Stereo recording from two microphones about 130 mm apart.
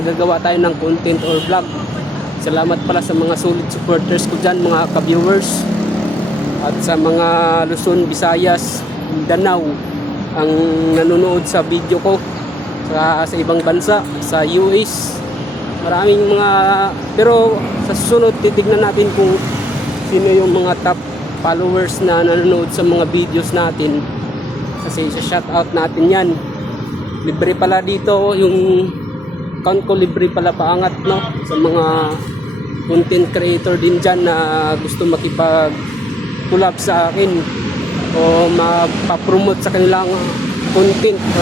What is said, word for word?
Gagawa tayo ng content or vlog. Salamat pala sa mga solid supporters ko dyan, mga ka-viewers. At sa mga Luzon, Visayas, Mindanao ang nanonood sa video ko sa, sa ibang bansa, sa U S. Maraming mga, pero sa susunod titignan natin kung sino yung mga top followers na nanonood sa mga videos natin. Kasi sa shoutout natin yan. Libre pala dito yung account ko, libre pala paangat, no, sa mga content creator din dyan na gusto makipag collab sa akin o magpa-promote sa kanilang content.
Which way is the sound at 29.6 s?
35° left (ahead or behind).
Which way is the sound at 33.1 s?
30° left (ahead or behind).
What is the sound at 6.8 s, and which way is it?
Speech, 25° left (ahead or behind).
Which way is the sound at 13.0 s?
25° left (ahead or behind).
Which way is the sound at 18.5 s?
35° left (ahead or behind).